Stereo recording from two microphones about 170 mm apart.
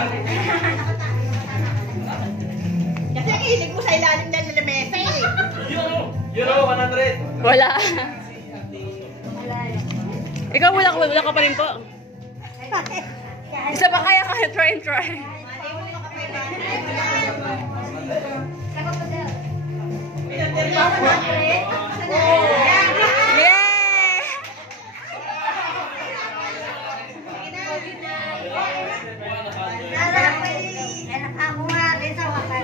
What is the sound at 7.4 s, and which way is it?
A woman's voice, 20° left (ahead or behind).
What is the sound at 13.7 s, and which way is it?
A woman's voice, 20° left (ahead or behind).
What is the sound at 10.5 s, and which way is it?
A man's voice, 20° left (ahead or behind).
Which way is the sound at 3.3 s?
40° right (ahead or behind).